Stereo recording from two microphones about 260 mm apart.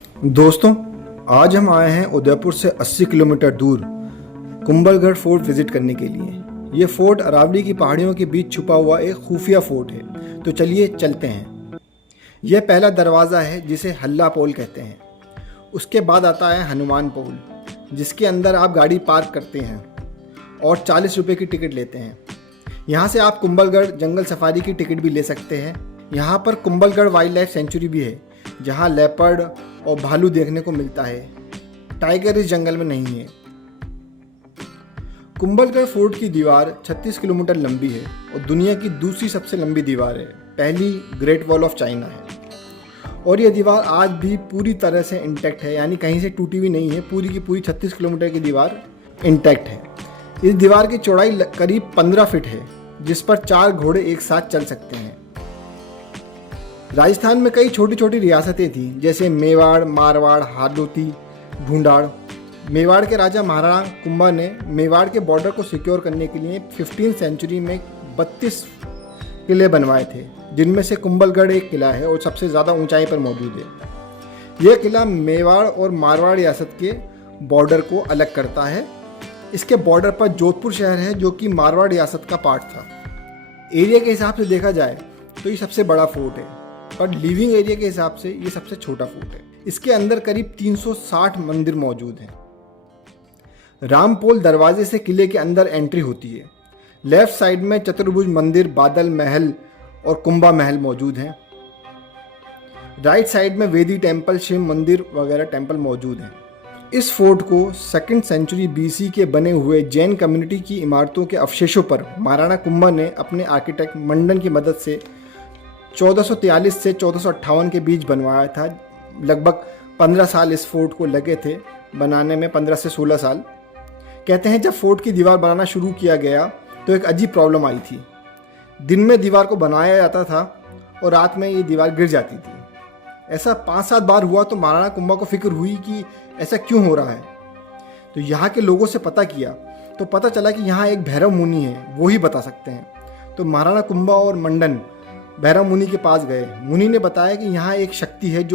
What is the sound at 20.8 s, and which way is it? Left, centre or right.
Speech, left.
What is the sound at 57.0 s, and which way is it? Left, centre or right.
Speech, left.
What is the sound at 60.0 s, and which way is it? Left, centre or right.
Speech, left.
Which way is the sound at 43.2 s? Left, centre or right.
Left.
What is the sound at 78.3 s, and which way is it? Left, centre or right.
Speech, left.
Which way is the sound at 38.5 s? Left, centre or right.
Left.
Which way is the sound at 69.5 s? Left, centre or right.
Left.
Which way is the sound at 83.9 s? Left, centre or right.
Left.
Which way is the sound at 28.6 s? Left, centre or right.
Left.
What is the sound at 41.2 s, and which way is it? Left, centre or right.
Speech, left.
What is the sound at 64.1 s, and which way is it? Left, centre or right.
Speech, left.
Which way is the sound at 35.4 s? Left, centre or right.
Left.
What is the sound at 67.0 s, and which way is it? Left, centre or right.
Speech, left.